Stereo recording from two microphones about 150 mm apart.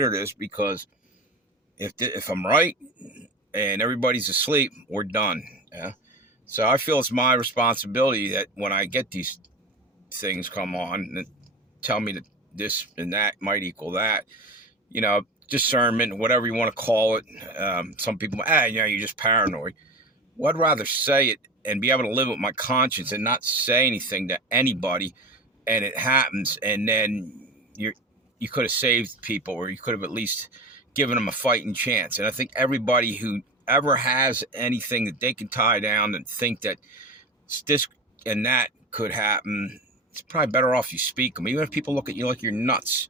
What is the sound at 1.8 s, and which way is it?
A man's voice, 20° right (ahead or behind).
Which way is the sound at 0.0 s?
20° right (ahead or behind).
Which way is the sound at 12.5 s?
10° right (ahead or behind).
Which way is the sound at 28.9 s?
10° right (ahead or behind).